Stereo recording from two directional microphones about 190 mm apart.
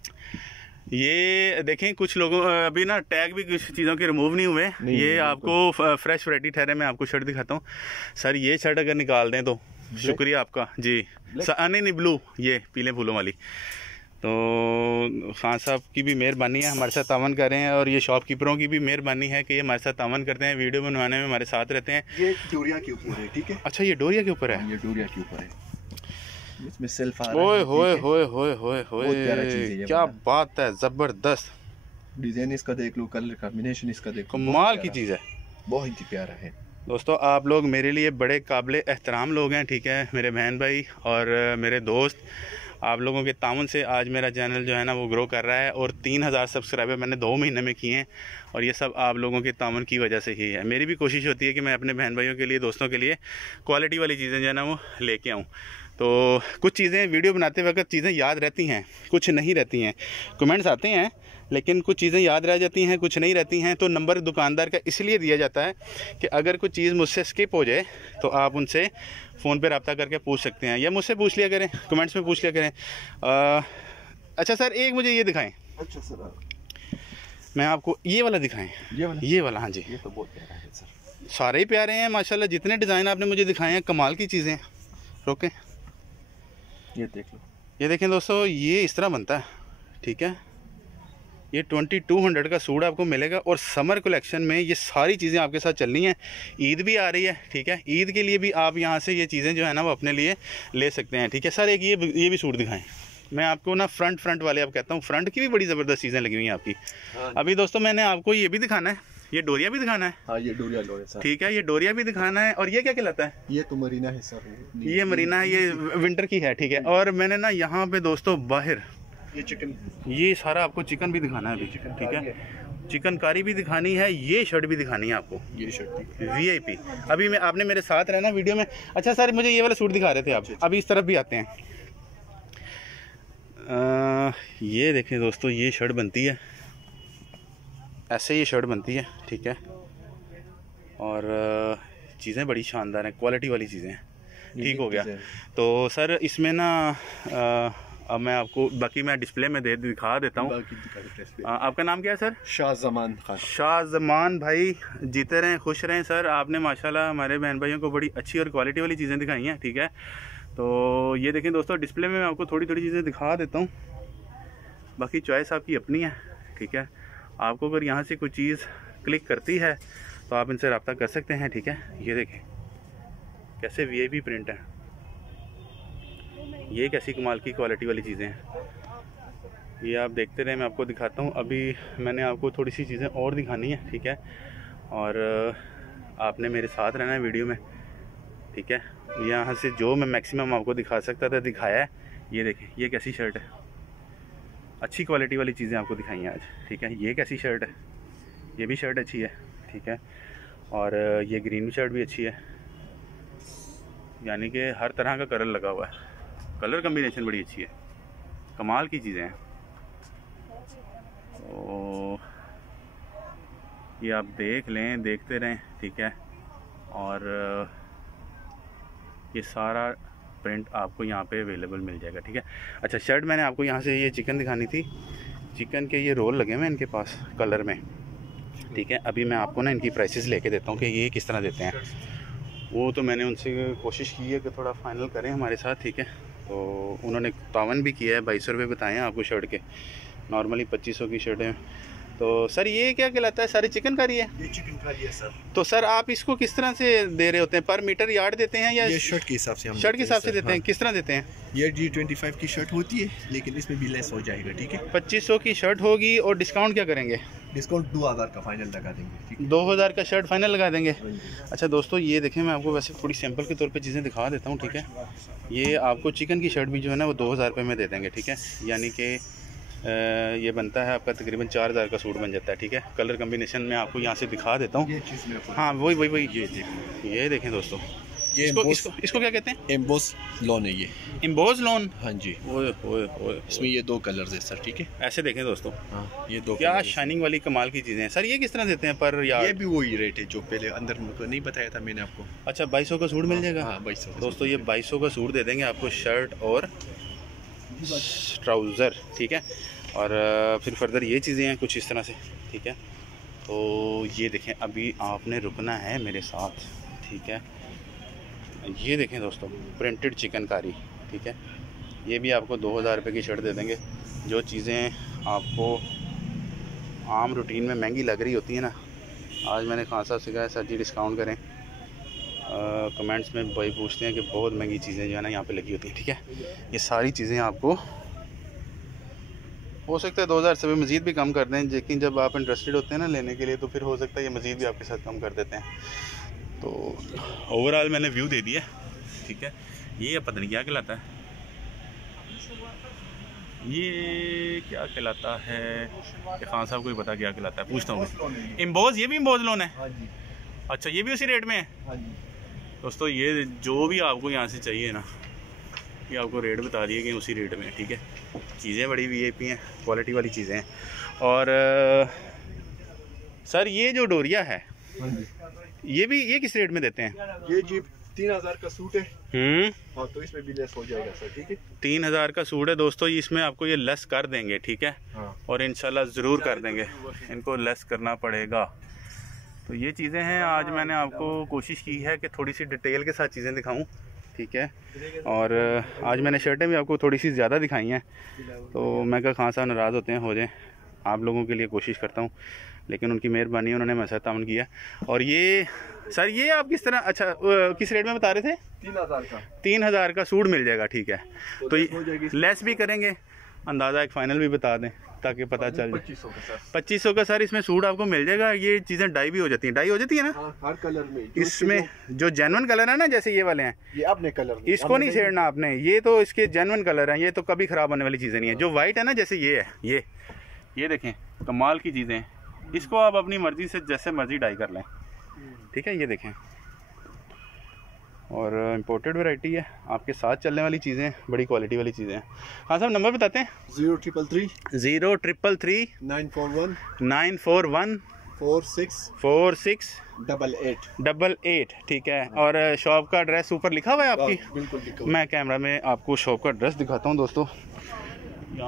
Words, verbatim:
ये देखें कुछ लोगों अभी ना टैग भी कुछ चीज़ों के रिमूव नहीं हुए। नहीं, ये नहीं, आपको फ्रेश वैरायटी ठहरे। मैं आपको शर्ट दिखाता हूँ सर। ये शर्ट अगर निकाल दें तो शुक्रिया आपका जी। नहीं नहीं ब्लू, ये पीले फूलों वाली। तो खान साहब की भी मेहरबानी है, हमारे साथ तावन कर रहे हैं, और ये शॉपकीपरों की भी मेहरबानी है कि ये हमारे साथ तावन करते हैं, वीडियो बनवाने में हमारे साथ रहते हैं। ये डोरिया के ऊपर है, ठीक है। अच्छा ये डोरिया के ऊपर है, ये डोरिया के ऊपर है, इसमें सेल्फ आ रहा है। ओए होए होए होए होए होए, क्या बात है, जबरदस्त डिजाइन इसका देख लो, कलर कॉम्बिनेशन इसका देखो, कमाल की चीज़ है, बहुत ही प्यारा है। दोस्तों आप लोग मेरे लिए बड़े काबिल एहतराम लोग हैं, ठीक है, मेरे बहन भाई और मेरे दोस्त। आप लोगों के ताउन से आज मेरा चैनल जो है ना वो ग्रो कर रहा है, और तीन हज़ार सब्सक्राइबर मैंने दो महीने में किए हैं, और ये सब आप लोगों के ताउन की वजह से ही है। मेरी भी कोशिश होती है कि मैं अपने बहन भाइयों के लिए, दोस्तों के लिए क्वालिटी वाली चीज़ें जो है ना वो लेके आऊँ। तो कुछ चीज़ें वीडियो बनाते वक्त चीज़ें याद रहती हैं, कुछ नहीं रहती हैं, कमेंट्स आते हैं लेकिन कुछ चीज़ें याद रह जाती हैं, कुछ नहीं रहती हैं। तो नंबर दुकानदार का इसलिए दिया जाता है कि अगर कोई चीज़ मुझसे स्किप हो जाए तो आप उनसे फ़ोन पे रब्ता करके पूछ सकते हैं, या मुझसे पूछ लिया करें, कमेंट्स में पूछ लिया करें। आ, अच्छा सर एक मुझे ये दिखाएं। अच्छा सर मैं आपको ये वाला दिखाएं, ये वाला, ये वाला हाँ जी, ये तो बहुत प्यारा है सर। सारे ही प्यारे हैं माशाल्लाह, जितने डिज़ाइन आपने मुझे दिखाए हैं कमाल की चीज़ें। रोकें, ये देख लो, ये देखें दोस्तों, ये इस तरह बनता है, ठीक है। ये ट्वेंटी टू हंड्रेड का सूट आपको मिलेगा, और समर कलेक्शन में ये सारी चीज़ें आपके साथ चलनी हैं। ईद भी आ रही है, ठीक है, ईद के लिए भी आप यहाँ से ये चीज़ें जो है ना वो अपने लिए ले सकते हैं, ठीक है। सर एक ये ये भी सूट दिखाएं। मैं आपको ना फ्रंट फ्रंट वाले आप कहता हूँ, फ्रंट की भी बड़ी ज़बरदस्त चीज़ें लगी हुई हैं आपकी। अभी दोस्तों मैंने आपको ये भी दिखाना है, ये डोरिया भी दिखाना है। हाँ ये डोरिया लो है सर, ठीक है, ये डोरिया भी दिखाना है। और ये क्या कहलाता है? ये तो मरीना है सर, ये मरीना है, ये विंटर की है, ठीक है। और मैंने ना यहाँ पे दोस्तों बाहर ये चिकन, ये सारा आपको चिकन भी दिखाना है अभी, चिकन, ठीक है, चिकनकारी भी दिखानी है, ये शर्ट भी दिखानी है आपको, ये शर्ट वी आई पी। अभी मैं आपने मेरे साथ रहना वीडियो में। अच्छा सर मुझे ये वाला सूट दिखा रहे थे आप, अभी इस तरफ भी आते हैं। आ, ये देखें दोस्तों, ये शर्ट बनती है ऐसे, ये शर्ट बनती है, ठीक है, और चीज़ें बड़ी शानदार हैं, क्वालिटी वाली चीज़ें, ठीक हो गया। तो सर इसमें ना आ, अब मैं आपको बाकी मैं डिस्प्ले में दे दिखा देता हूँ। आपका नाम क्या है सर? शाहजमान खान। शाहजमान भाई जीते रहें, खुश रहें सर। आपने माशाल्लाह हमारे बहन भाइयों को बड़ी अच्छी और क्वालिटी वाली चीज़ें दिखाई हैं, ठीक है। तो ये देखें दोस्तों, डिस्प्ले में मैं आपको थोड़ी थोड़ी चीज़ें दिखा देता हूँ, बाकी चॉइस आपकी अपनी है, ठीक है। आपको अगर यहाँ से कोई चीज़ क्लिक करती है तो आप इनसे रब्ता कर सकते हैं, ठीक है। ये देखें कैसे वी आई पी प्रिंट है, ये कैसी कमाल की क्वालिटी वाली चीज़ें हैं, ये आप देखते रहे, मैं आपको दिखाता हूँ। अभी मैंने आपको थोड़ी सी चीज़ें और दिखानी है, ठीक है, और आपने मेरे साथ रहना है वीडियो में, ठीक है। यहाँ से जो मैं मैक्सिमम आपको दिखा सकता था दिखाया है। ये देखें ये कैसी शर्ट है, अच्छी क्वालिटी वाली चीज़ें आपको दिखाई हैं आज, ठीक है। ये कैसी शर्ट है, ये भी शर्ट अच्छी है, ठीक है, और ये ग्रीन शर्ट भी अच्छी है, यानी कि हर तरह का कलर लगा हुआ है, कलर कम्बिनेशन बड़ी अच्छी है, कमाल की चीज़ें हैं। तो ये आप देख लें, देखते रहें, ठीक है। और ये सारा प्रिंट आपको यहाँ पे अवेलेबल मिल जाएगा, ठीक है। अच्छा शर्ट मैंने आपको यहाँ से ये चिकन दिखानी थी, चिकन के ये रोल लगे हुए हैं इनके पास कलर में, ठीक है, अभी मैं आपको ना इनकी प्राइसेस लेके देता हूँ कि ये किस तरह देते हैं। वो तो मैंने उनसे कोशिश की है कि थोड़ा फाइनल करें हमारे साथ, ठीक है। तो उन्होंने तावन भी किया है, बाईस सौ रुपये बताए हैं आपको शर्ट के, नॉर्मली पच्चीस सौ की शर्ट है। तो सर ये क्या कहलाता है? सारी चिकन कारी है? ये चिकन कारी है सर। तो सर आप इसको किस तरह से दे रहे होते हैं? पर मीटर यार्ड देते हैं या ये शर्ट के हिसाब से? हम शर्ट के हिसाब से देते हाँ। हैं। किस तरह देते हैं? ये जी ट्वेंटी फाइव की शर्ट होती है, लेकिन इसमें भी लेस हो जाएगा, ठीक है। पच्चीस सौ की शर्ट होगी और डिस्काउंट क्या करेंगे? डिस्काउंट दो हज़ार का फाइनल लगा देंगे, दो हज़ार का शर्ट फाइनल लगा देंगे। अच्छा दोस्तों ये देखें, मैं आपको वैसे थोड़ी सैंपल के तौर पे चीज़ें दिखा देता हूँ, ठीक है। ये आपको चिकन की शर्ट भी जो है ना वो दो हज़ार रुपये में दे देंगे, ठीक है। यानी कि ये बनता है आपका तकरीबन चार हज़ार का सूट बन जाता है, ठीक है। कलर कम्बिनेशन में आपको यहाँ से दिखा देता हूँ। हाँ वही वही वही ये ये देखें दोस्तों, ये इसको, इसको इसको क्या कहते हैं? एम्बोस लोन है ये, एम्बोस लोन। हाँ जी, ओए ओए ओए, इसमें ये दो कलर्स है सर, ठीक है। ऐसे देखें दोस्तों, हाँ ये दो क्या शाइनिंग वाली कमाल की चीज़ें हैं सर। ये किस तरह देते हैं पर यार? ये भी वही रेट है जो पहले अंदर नहीं बताया था मैंने आपको। अच्छा बाईस सौ का सूट मिल जाएगा? हाँ बाईस सौ दोस्तों, ये बाईस सौ का सूट दे देंगे आपको, शर्ट और ट्राउज़र, ठीक है। और फिर फर्दर ये चीज़ें हैं कुछ इस तरह से, ठीक है। तो ये देखें, अभी आपने रुकना है मेरे साथ, ठीक है। ये देखें दोस्तों, प्रिंटेड चिकनकारी, ठीक है। ये भी आपको दो हज़ार रुपये की शर्ट दे देंगे। जो चीज़ें आपको आम रूटीन में महंगी लग रही होती है ना, आज मैंने खान साहब से कहा सर जी डिस्काउंट करें। कमेंट्स में भाई पूछते हैं कि बहुत महंगी चीज़ें जो है ना यहाँ पे लगी होती हैं, ठीक है। ये सारी चीज़ें आपको हो सकता है दो हज़ार से भी मज़ीद भी कम कर दें, लेकिन जब आप इंटरेस्टेड होते हैं ना लेने के लिए तो फिर हो सकता है ये मज़ीद भी आपके साथ कम कर देते हैं। तो ओवरऑल मैंने व्यू दे दिया, ठीक है। ये पता नहीं क्या कहलाता है, ये क्या कहलाता है? खान साहब को ही पता क्या कहलाता है, पूछता हूँ। इम्बोज, ये भी इम्बोज लोन है? अच्छा ये भी उसी रेट में है? दोस्तों ये जो भी आपको यहाँ से चाहिए ना, ये आपको रेट बता दिए कि उसी रेट में, ठीक है। चीज़ें बड़ी वीआईपी हैं, क्वालिटी वाली चीज़ें हैं। और सर ये जो डोरिया है ये भी, ये किस रेट में देते हैं? ये जी तीन हज़ार का सूट है। हम्म हाँ, तो इसमें भी लेस हो जाएगा सर, ठीक है। तीन हज़ार का सूट है दोस्तों, इसमें आपको ये लेस कर देंगे, ठीक है। हाँ। और इंशाल्लाह ज़रूर कर देंगे, इनको लेस करना पड़ेगा। तो ये चीज़ें हैं, आज मैंने आपको कोशिश की है कि थोड़ी सी डिटेल के साथ चीज़ें दिखाऊं, ठीक है। और आज मैंने शर्टें भी आपको थोड़ी सी ज़्यादा दिखाई हैं, तो मैं कहा खान साहब नाराज़ होते हैं, हो जाए। आप लोगों के लिए कोशिश करता हूँ, लेकिन उनकी मेहरबानी, उन्होंने मेरे साथ ताउन किया। और ये सर ये आप किस तरह, अच्छा किस रेट में बता रहे थे? तीन हज़ार का तीन हज़ार का सूट मिल जाएगा, ठीक है। तो, तो ये लेस भी करेंगे, अंदाज़ा एक फ़ाइनल भी बता दें ताकि पता चल जाए। पच्चीस सौ का सर इसमें सूट आपको मिल जाएगा। ये चीज़ें डाई भी हो जाती हैं, डाई हो जाती है ना? हाँ, हर कलर में। इसमें जो जेन्युइन कलर है ना, जैसे ये वाले हैं, ये अपने कलर, इसको नहीं छेड़ना आपने, ये तो इसके जेन्युइन कलर हैं, ये तो कभी ख़राब होने वाली चीज़ें नहीं है। जो वाइट है ना, जैसे ये है, ये ये देखें कमाल की चीज़ें, इसको आप अपनी मर्ज़ी से जैसे मर्ज़ी डाई कर लें, ठीक है। ये देखें, और इम्पोर्टेड वैरायटी है, आपके साथ चलने वाली चीज़ें, बड़ी क्वालिटी वाली चीज़ें हैं। हाँ साहब नंबर बताते हैं। Zero triple three zero triple three nine four one nine four one four six four six double eight double eight ठीक है। और शॉप का एड्रेस ऊपर लिखा हुआ है आपकी? बिल्कुल लिखा हुआ है। मैं कैमरा में आपको शॉप का एड्रेस दिखाता हूँ दोस्तों।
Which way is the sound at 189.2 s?
15° left (ahead or behind).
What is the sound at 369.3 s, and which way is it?
Speech, 15° left (ahead or behind).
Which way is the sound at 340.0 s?
5° left (ahead or behind).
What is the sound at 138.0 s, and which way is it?
Speech, 10° left (ahead or behind).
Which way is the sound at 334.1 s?
Centre (ahead or behind).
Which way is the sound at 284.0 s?
45° left (ahead or behind).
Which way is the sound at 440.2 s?
40° right (ahead or behind).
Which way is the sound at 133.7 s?
20° left (ahead or behind).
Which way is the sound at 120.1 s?
30° left (ahead or behind).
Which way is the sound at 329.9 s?
5° left (ahead or behind).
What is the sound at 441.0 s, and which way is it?
Speech, 10° left (ahead or behind).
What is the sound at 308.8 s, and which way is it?
Speech, 5° left (ahead or behind).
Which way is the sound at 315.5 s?
15° right (ahead or behind).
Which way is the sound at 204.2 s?
10° left (ahead or behind).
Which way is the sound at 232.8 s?
10° left (ahead or behind).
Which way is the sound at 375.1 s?
15° right (ahead or behind).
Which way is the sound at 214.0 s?
10° left (ahead or behind).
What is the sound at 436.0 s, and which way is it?
Speech, 45° right (ahead or behind).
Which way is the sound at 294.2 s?
5° right (ahead or behind).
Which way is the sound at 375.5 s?
Centre (ahead or behind).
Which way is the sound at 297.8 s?
10° left (ahead or behind).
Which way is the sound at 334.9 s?
20° right (ahead or behind).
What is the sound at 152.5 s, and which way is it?
Speech, 70° left (ahead or behind).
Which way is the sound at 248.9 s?
55° left (ahead or behind).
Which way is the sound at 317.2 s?
5° left (ahead or behind).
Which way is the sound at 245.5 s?
15° left (ahead or behind).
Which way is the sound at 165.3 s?
5° left (ahead or behind).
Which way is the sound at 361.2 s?
15° left (ahead or behind).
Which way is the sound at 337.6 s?
40° left (ahead or behind).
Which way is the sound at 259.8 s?
5° left (ahead or behind).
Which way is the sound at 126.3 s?
15° left (ahead or behind).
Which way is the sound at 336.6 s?
Centre (ahead or behind).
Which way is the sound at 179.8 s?
Centre (ahead or behind).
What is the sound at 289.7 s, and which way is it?
Speech, 35° left (ahead or behind).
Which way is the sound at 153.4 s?
10° left (ahead or behind).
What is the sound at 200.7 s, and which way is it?
Speech, 5° left (ahead or behind).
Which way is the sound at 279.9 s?
55° left (ahead or behind).